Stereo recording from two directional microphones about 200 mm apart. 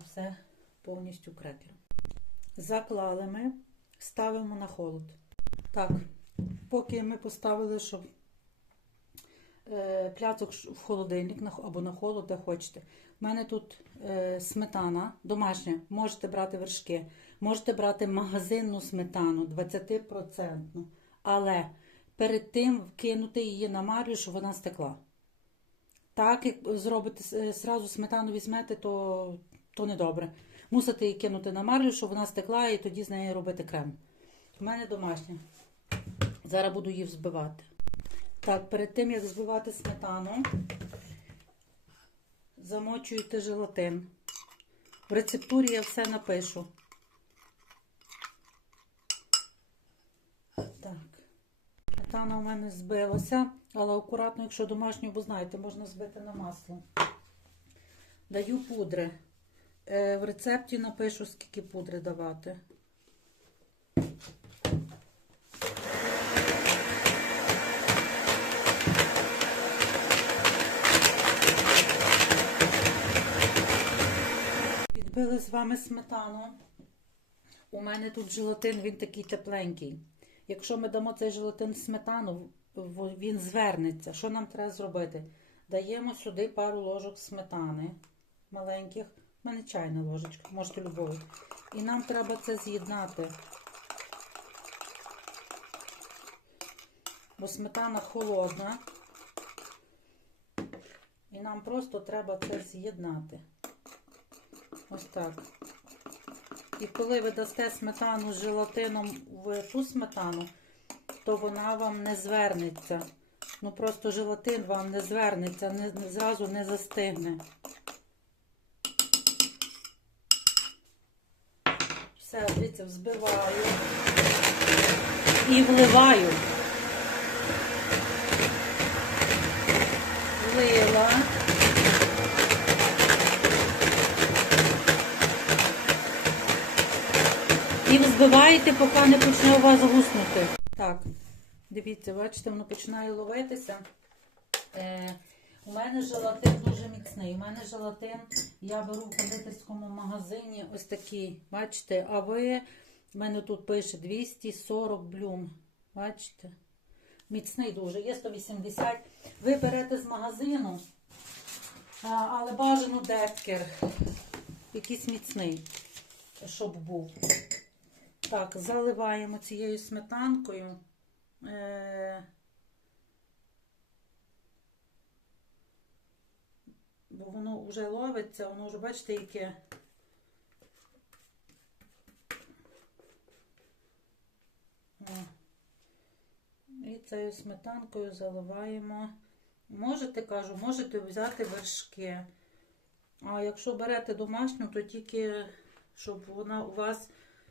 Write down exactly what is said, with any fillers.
все повністю крекер. Заклали ми, ставимо на холод. Так, поки ми поставили, щоб е, пляцок в холодильник або на холод, де хочете. У мене тут е, сметана домашня, можете брати вершки, можете брати магазинну сметану двадцять відсотків, але перед тим вкинути її на марлю, щоб вона стекла. Так, як зробите, зразу сметану візьмете, то, то не добре. Мусите її кинути на марлю, щоб вона стекла, і тоді з неї робити крем. У мене домашня. Зараз буду її взбивати. Так, перед тим, як збивати сметану, замочуєте желатин. В рецептурі я все напишу. Так. Сметана у мене збилася, але акуратно, якщо домашню, бо знаєте, можна збити на масло. Даю пудри. В рецепті напишу, скільки пудри давати. Підбили з вами сметану. У мене тут желатин, він такий тепленький. Якщо ми дамо цей желатин в сметану, він звернеться. Що нам треба зробити? Даємо сюди пару ложок сметани маленьких. У мене чайна ложечка, можете любою. І нам треба це з'єднати. Бо сметана холодна. І нам просто треба це з'єднати. Ось так. І коли ви дасте сметану з желатином в ту сметану, то вона вам не звернеться. Ну просто желатин вам не звернеться, не, не, зразу не застигне. Все, дивіться, взбиваю і вливаю. Влила. І взбиваєте, поки не почне у вас гуснути. Так, дивіться, бачите, воно починає ловитися. Е, у мене желатин дуже міцний. У мене желатин я беру в кондитерському магазині ось такий. Бачите, а ви, у мене тут пише двісті сорок блюм. Бачите? Міцний дуже, є сто вісімдесят. Ви берете з магазину, але бажано Деткер. Якийсь міцний, щоб був. Так, заливаємо цією сметанкою. Е... Бо воно вже ловиться, воно вже, бачите, яке. О. І цією сметанкою заливаємо. Можете, кажу, можете взяти вершки. А якщо берете домашню, то тільки, щоб вона у вас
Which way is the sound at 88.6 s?
45° left (ahead or behind).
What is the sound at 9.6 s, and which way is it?
Speech, 50° left (ahead or behind).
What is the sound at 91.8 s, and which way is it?
Speech, 45° left (ahead or behind).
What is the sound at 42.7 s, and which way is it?
Speech, 45° left (ahead or behind).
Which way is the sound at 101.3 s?
45° left (ahead or behind).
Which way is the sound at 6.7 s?
50° left (ahead or behind).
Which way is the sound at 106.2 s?
15° left (ahead or behind).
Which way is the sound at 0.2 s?
45° left (ahead or behind).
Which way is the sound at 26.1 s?
45° left (ahead or behind).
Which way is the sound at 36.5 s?
45° left (ahead or behind).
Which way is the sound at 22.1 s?
45° left (ahead or behind).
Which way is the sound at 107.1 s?
50° left (ahead or behind).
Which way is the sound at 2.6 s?
50° left (ahead or behind).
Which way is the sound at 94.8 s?
10° left (ahead or behind).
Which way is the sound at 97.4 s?
50° left (ahead or behind).